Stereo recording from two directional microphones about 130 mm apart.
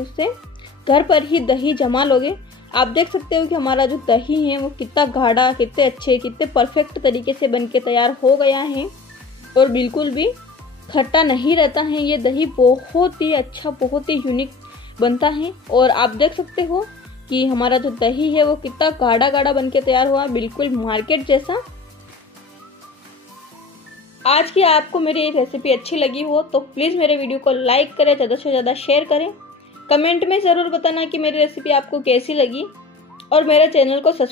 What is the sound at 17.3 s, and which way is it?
Speech, 35° left (ahead or behind).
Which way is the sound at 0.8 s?
40° left (ahead or behind).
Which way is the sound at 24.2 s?
50° left (ahead or behind).